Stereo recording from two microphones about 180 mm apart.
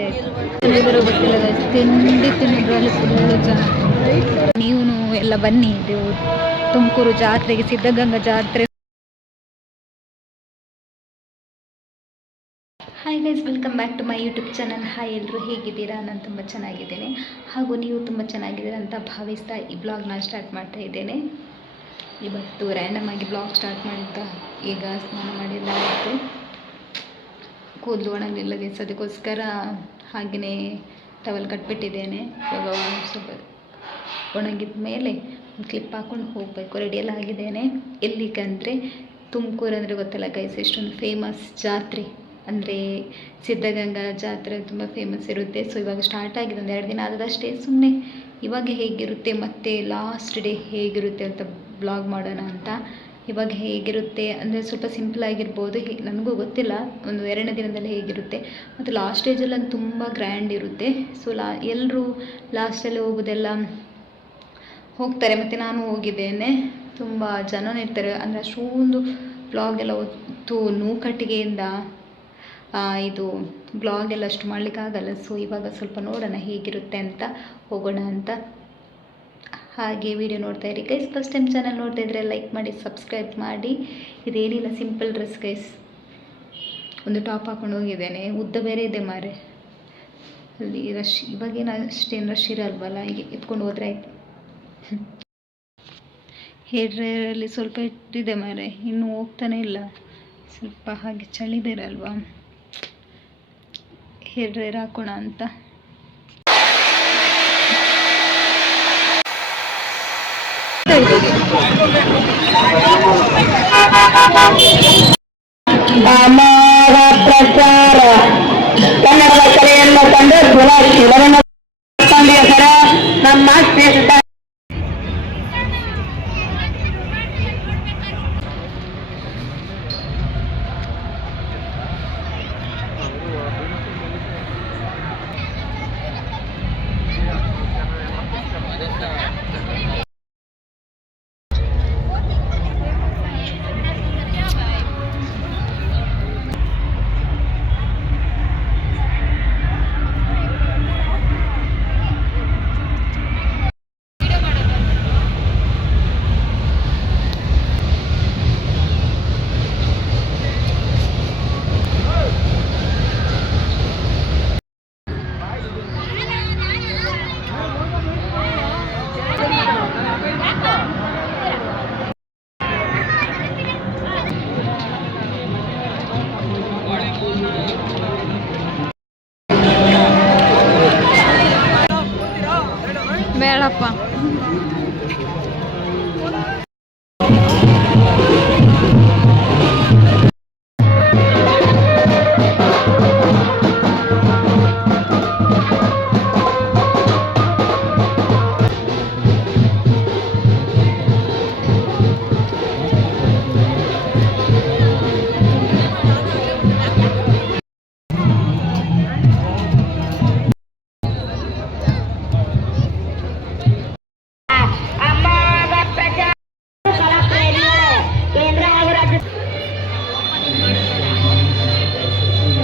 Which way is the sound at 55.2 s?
15° left (ahead or behind).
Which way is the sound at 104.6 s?
5° right (ahead or behind).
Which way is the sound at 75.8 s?
10° left (ahead or behind).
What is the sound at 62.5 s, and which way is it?
A woman's voice, 15° left (ahead or behind).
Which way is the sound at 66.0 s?
15° left (ahead or behind).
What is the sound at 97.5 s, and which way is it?
A woman's voice, 5° right (ahead or behind).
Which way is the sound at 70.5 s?
15° left (ahead or behind).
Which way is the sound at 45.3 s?
15° left (ahead or behind).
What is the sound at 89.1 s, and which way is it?
A man's voice, 20° left (ahead or behind).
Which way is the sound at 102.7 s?
10° left (ahead or behind).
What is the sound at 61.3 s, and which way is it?
A woman's voice, 5° left (ahead or behind).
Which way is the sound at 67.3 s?
15° left (ahead or behind).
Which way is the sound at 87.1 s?
15° left (ahead or behind).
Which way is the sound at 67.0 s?
Centre (ahead or behind).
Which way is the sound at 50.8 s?
15° left (ahead or behind).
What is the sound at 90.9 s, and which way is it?
A woman's voice, 20° left (ahead or behind).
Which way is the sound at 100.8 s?
Centre (ahead or behind).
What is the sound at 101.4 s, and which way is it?
A woman's voice, 10° left (ahead or behind).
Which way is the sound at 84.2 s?
10° left (ahead or behind).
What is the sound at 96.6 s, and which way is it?
A woman's voice, 15° left (ahead or behind).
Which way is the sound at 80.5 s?
20° left (ahead or behind).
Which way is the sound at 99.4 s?
5° left (ahead or behind).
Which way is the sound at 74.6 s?
5° right (ahead or behind).